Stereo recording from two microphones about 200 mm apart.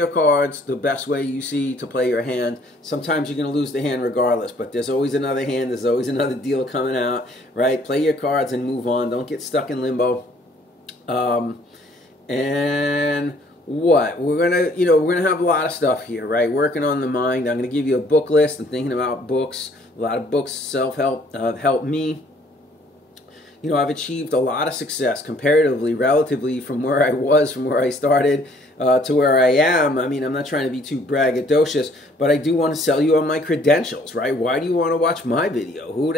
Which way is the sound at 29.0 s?
60° left (ahead or behind).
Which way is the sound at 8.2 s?
55° left (ahead or behind).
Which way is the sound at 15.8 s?
55° left (ahead or behind).